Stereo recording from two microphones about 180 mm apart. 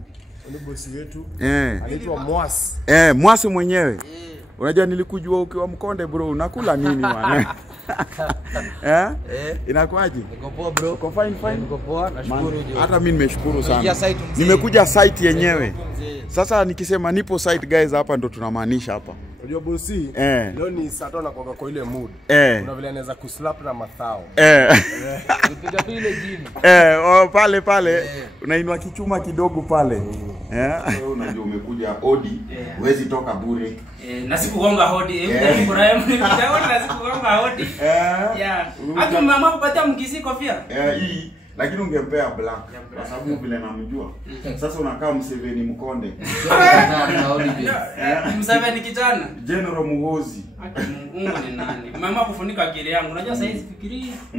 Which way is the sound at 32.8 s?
Centre (ahead or behind).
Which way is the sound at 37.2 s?
Centre (ahead or behind).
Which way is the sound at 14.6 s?
15° left (ahead or behind).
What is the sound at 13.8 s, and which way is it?
A man's voice, 5° right (ahead or behind).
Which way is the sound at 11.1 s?
15° left (ahead or behind).